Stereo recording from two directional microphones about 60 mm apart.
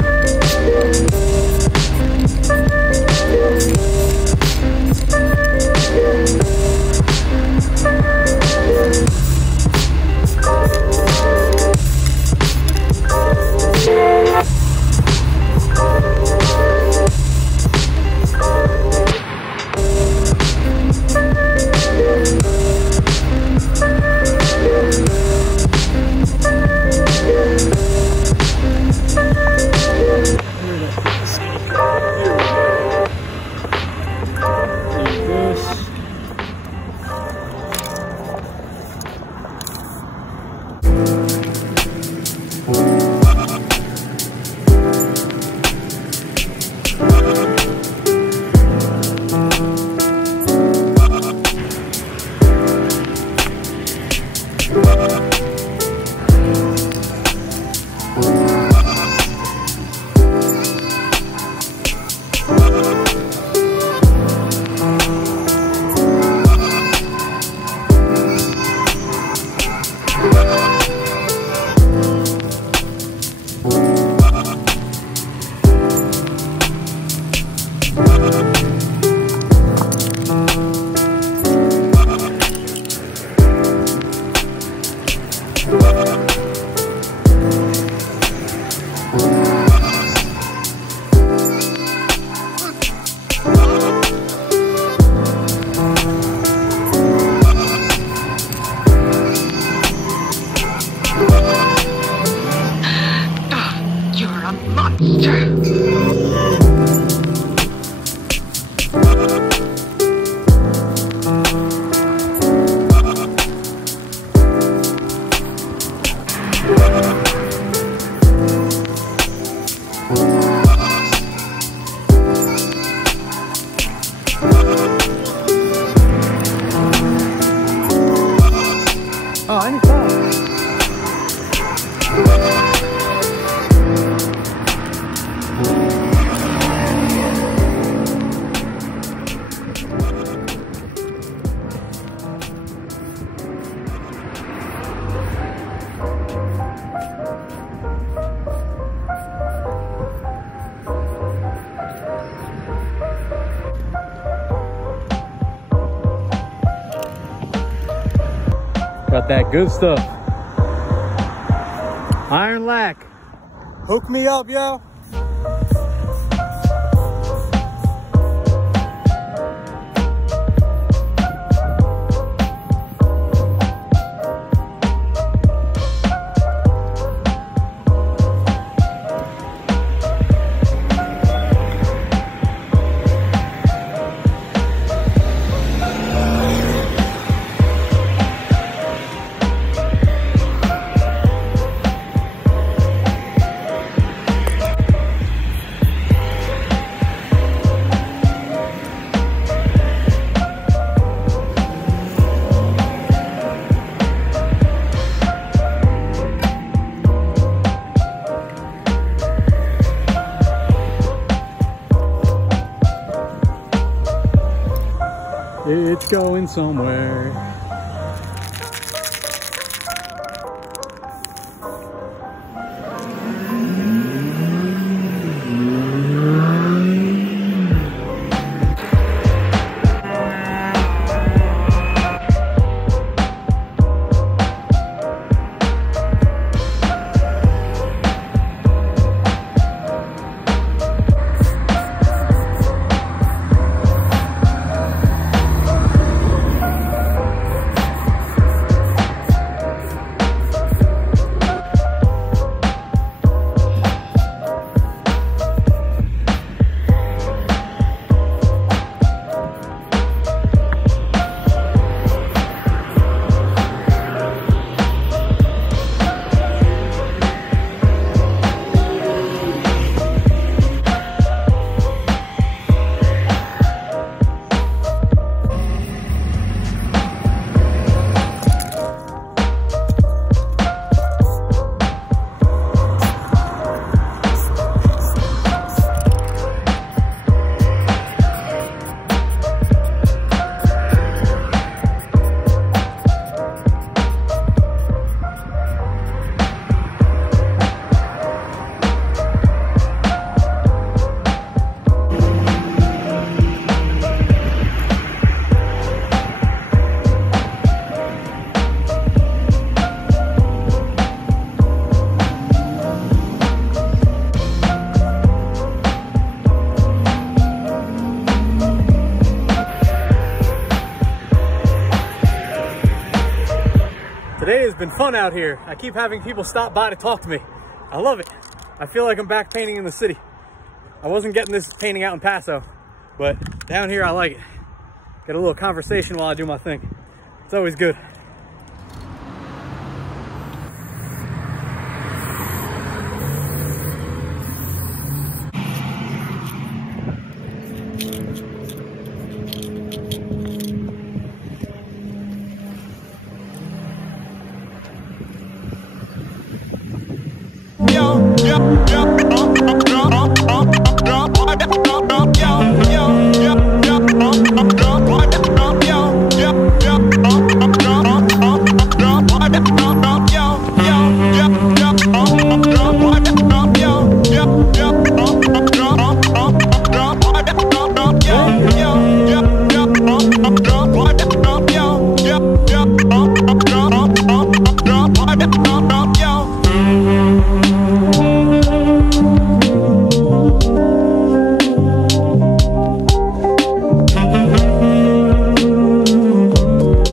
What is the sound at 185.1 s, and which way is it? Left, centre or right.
Music, centre.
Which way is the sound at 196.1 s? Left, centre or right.
Centre.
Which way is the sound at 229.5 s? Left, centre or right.
Centre.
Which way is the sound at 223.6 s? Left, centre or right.
Right.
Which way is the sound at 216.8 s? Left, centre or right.
Right.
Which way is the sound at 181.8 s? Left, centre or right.
Centre.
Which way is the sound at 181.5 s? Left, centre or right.
Left.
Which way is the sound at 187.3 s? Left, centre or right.
Left.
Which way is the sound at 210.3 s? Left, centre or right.
Centre.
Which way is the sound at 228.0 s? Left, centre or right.
Centre.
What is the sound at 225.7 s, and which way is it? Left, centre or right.
Vehicle, left.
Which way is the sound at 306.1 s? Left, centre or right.
Centre.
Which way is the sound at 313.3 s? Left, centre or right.
Centre.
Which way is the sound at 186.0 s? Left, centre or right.
Left.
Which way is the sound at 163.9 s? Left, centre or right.
Right.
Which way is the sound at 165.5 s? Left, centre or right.
Left.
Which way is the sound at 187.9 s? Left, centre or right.
Centre.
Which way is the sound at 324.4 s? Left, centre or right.
Left.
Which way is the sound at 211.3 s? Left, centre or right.
Centre.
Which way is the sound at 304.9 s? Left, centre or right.
Centre.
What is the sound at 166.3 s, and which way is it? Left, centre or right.
Music, centre.